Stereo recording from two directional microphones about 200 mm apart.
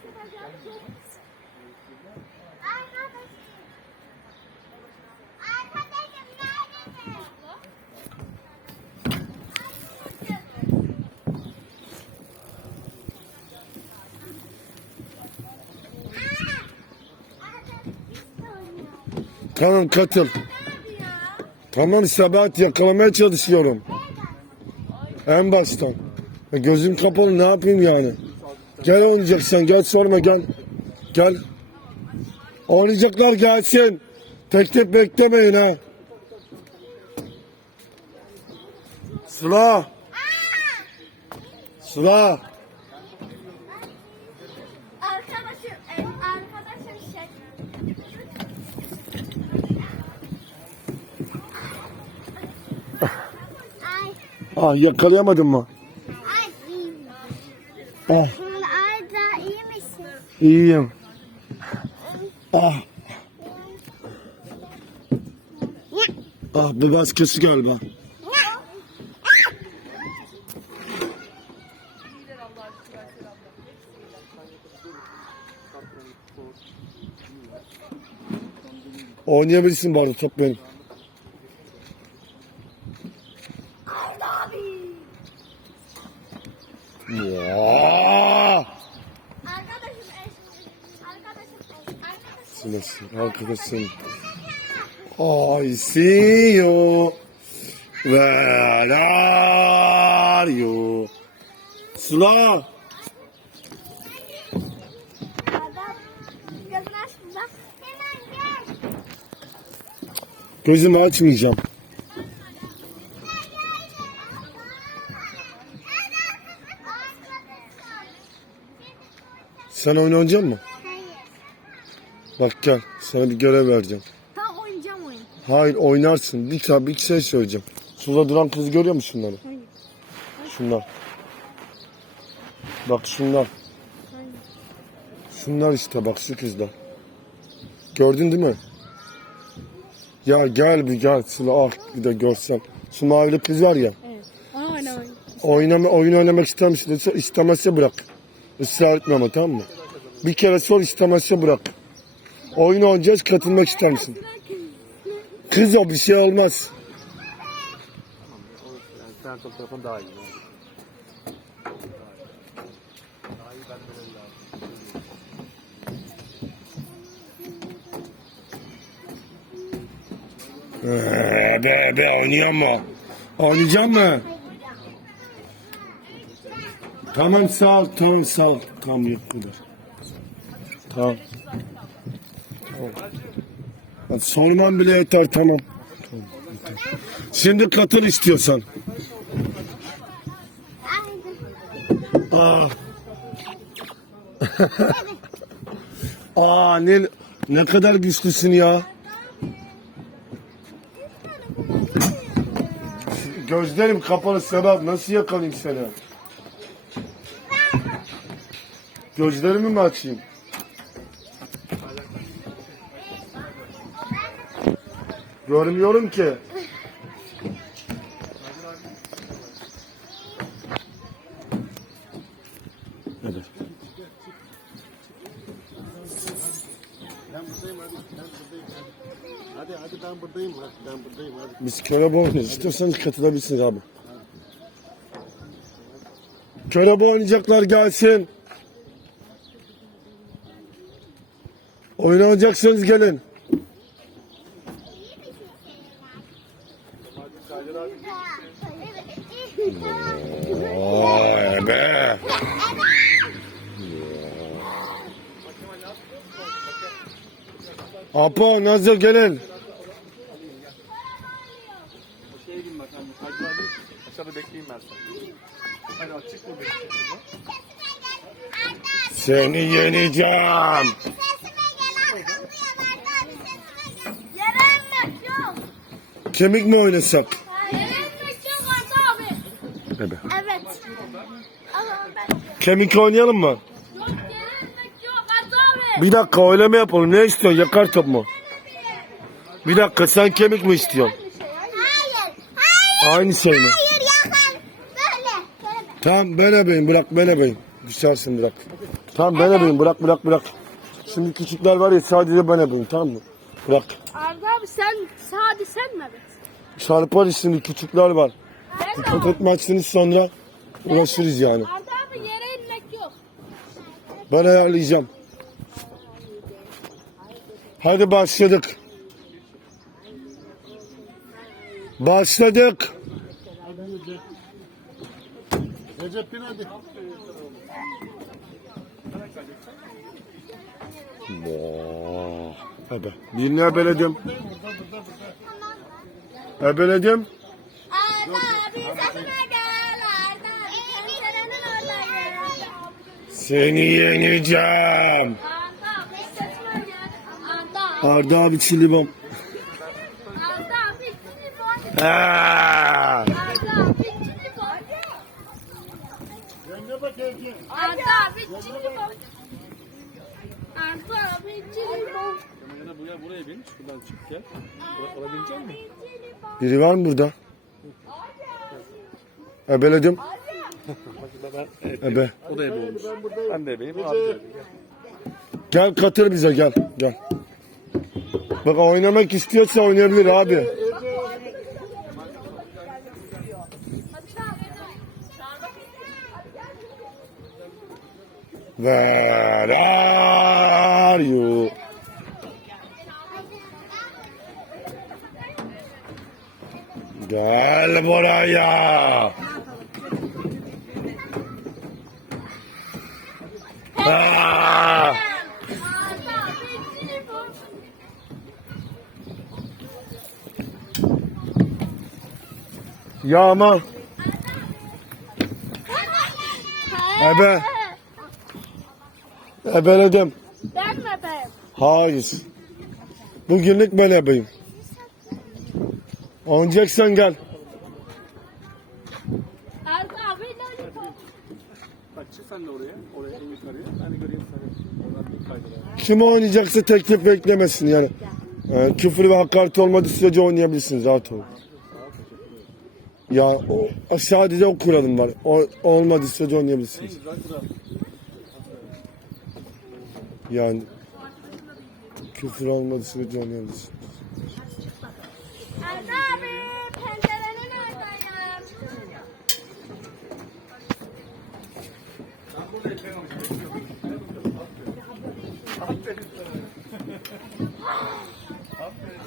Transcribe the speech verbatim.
Tamam katıl. Tamam Sabahat, yakalamaya çalışıyorum. En baştan. Gözüm kapalı, ne yapayım yani? Gel oynayacaksan gel, sorma gel. Gel. Oynayacaklar gelsin. Tek tek beklemeyin ha. Sıla. Sıla. Arkadaşım, arkadaşım şey. Ah, yakalayamadın mı? Ay, iyiyim. Ah. Arda, iyi misin? İyiyim. Ah. Ah, bir başkası galiba. Oynayabilirsin bari, top benim. Ya. Arkadaşım, arkadaşım, arkadaşım. I see you. Where are you? Sıla. Gözümü açmayacağım. Sen oyun oynayacak mısın? Hayır. Bak gel, sana bir görev vereceğim. Tamam, oynayacağım oyun. Hayır, oynarsın. Bir tabi bir şey söyleyeceğim. Şurada duran kızı görüyor musun şunları? Hayır. Şunlar. Bak şunlar. Hayır. Şunlar işte, bak şu kızlar. Gördün değil mi? Ya gel bir gel Sıla, ah bir de görsen. Şu mavili kız var ya. Evet. Ona oynamak. Oynama, oyun oynamak istemişsin. İstemezse bırak. Israr etme ama, tamam mı? Bir kere sor, istemezse bırak. Oyun oynayacağız, katılmak ister misin? Kız o, bir şey olmaz. Sen top tarafın daha iyi. Ee, be be oynayan mı? Oynayacak mı? Tamam sağ ol, tamam sağ ol. Tamam yok bu kadar. Tamam. Tamam. Hadi sorman bile yeter, tamam. Tamam yeter. Şimdi katıl istiyorsan. Aa. Aa ne ne kadar güçlüsün ya. Gözlerim kapalı Sebap, nasıl yakalayayım seni? Gözlerimi mi açayım? Görmüyorum ki. Evet. Hadi hadi ben buradayım, ben buradayım hadi. Biz körebe oynuyoruz. İstiyorsanız katılabilirsiniz abi. Körebe oynayacaklar gelsin. Oynanacaksınız gelin. Vay be. Apo nasıl gelin? Şeye bin bakalım. Aşağıda bekleyeyim ben sana. Hadi açık mı bekliyorsun? Seni yeneceğim. Kemik mi oynasak? Evet. Evet. Kemik oynayalım mı? Bir dakika öyle mi yapalım? Ne istiyorsun? Yakar top mu? Bir dakika sen kemik mi istiyorsun? Hayır. Hayır. Aynı şey mi? Hayır yakar. Böyle. Tamam ben ebeyim bırak ben ebeyim. Düşersin bırak. Tamam ben ebeyim bırak bırak bırak. Şimdi küçükler var ya sadece ben ebeyim tamam mı? Bırak. Arda abi sen sadece sen mi evet? Çarpar şimdi küçükler var. Dikkat etmezsiniz sonra uğraşırız yani. Arda abi yere inmek yok. Ben ayarlayacağım. Hadi başladık. Başladık. Recep bin hadi. Vaaah. Hadi. Birini ebeledim. Ebeledim. Seni yeneceğim. Arda abi çilibom. Arda abi çilibom. Arda abi çilibom. Arda abi çilibom. Arda abi çilibom. Buraya buraya bin. Şuradan çık gel. Alabilecek misin? Biri var mı burada? Ebeledim. Ebe. O da ebe olmuş. Ben de ebeyim. Gel katır bize gel. Gel. Bak oynamak istiyorsa oynayabilir abi. Where are you? Gel buraya. Aa! Yağma. Ebe. Ebeledim. Ben mi ebeyim? Hayır. Bugünlük ben ebeyim. Oynayacaksan gel. Bak çık sen de oraya. Oraya en yukarıya. Ben göreyim seni. Oradan bir kaydır. Kim oynayacaksa teklif beklemesin yani. yani. Küfür ve hakaret olmadığı sürece oynayabilirsiniz. Rahat olun. Ya o, sadece o kuralım var. O, olmadığı sürece oynayabilirsiniz. Yani küfür olmadığı sürece oynayabilirsiniz. Arda abi pencerenin oradayım. Aferin sana. Aferin.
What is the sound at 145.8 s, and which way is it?
Speech, 45° left (ahead or behind).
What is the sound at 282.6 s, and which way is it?
Speech, 40° left (ahead or behind).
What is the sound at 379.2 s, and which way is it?
Speech, 55° left (ahead or behind).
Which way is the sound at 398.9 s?
50° left (ahead or behind).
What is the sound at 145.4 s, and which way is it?
Speech, 60° left (ahead or behind).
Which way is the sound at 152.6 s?
55° left (ahead or behind).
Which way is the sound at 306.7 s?
25° left (ahead or behind).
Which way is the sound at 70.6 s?
35° left (ahead or behind).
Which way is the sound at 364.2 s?
35° left (ahead or behind).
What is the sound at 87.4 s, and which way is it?
Snoring, 65° left (ahead or behind).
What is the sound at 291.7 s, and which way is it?
Children playing, 20° right (ahead or behind).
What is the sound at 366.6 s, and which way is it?
A man's voice, 65° left (ahead or behind).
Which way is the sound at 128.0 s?
30° left (ahead or behind).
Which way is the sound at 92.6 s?
45° left (ahead or behind).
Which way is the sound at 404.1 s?
50° left (ahead or behind).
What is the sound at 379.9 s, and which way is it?
Speech, 65° left (ahead or behind).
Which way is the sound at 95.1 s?
50° left (ahead or behind).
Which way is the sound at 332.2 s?
35° left (ahead or behind).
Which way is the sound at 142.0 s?
50° left (ahead or behind).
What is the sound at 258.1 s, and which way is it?
Speech, 70° left (ahead or behind).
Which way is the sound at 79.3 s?
55° left (ahead or behind).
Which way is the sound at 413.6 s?
35° left (ahead or behind).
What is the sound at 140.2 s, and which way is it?
Speech, 70° left (ahead or behind).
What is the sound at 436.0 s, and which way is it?
Speech, 50° left (ahead or behind).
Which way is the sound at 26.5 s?
55° left (ahead or behind).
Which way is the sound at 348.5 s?
65° left (ahead or behind).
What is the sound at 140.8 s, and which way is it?
Speech, 60° left (ahead or behind).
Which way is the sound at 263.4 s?
5° left (ahead or behind).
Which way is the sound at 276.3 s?
50° left (ahead or behind).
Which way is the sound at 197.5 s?
50° left (ahead or behind).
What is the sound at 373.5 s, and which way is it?
Speech, 15° left (ahead or behind).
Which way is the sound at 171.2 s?
40° left (ahead or behind).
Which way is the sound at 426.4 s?
45° left (ahead or behind).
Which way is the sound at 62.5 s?
40° left (ahead or behind).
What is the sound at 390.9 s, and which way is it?
Mantra, 45° left (ahead or behind).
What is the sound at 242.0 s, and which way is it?
A man's voice, 60° left (ahead or behind).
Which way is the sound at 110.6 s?
40° left (ahead or behind).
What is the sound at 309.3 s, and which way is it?
A man's voice, 40° left (ahead or behind).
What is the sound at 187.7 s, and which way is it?
Speech, 60° left (ahead or behind).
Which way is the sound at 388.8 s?
60° left (ahead or behind).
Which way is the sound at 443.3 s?
45° left (ahead or behind).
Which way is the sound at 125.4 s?
75° left (ahead or behind).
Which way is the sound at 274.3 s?
15° left (ahead or behind).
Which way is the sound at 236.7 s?
50° left (ahead or behind).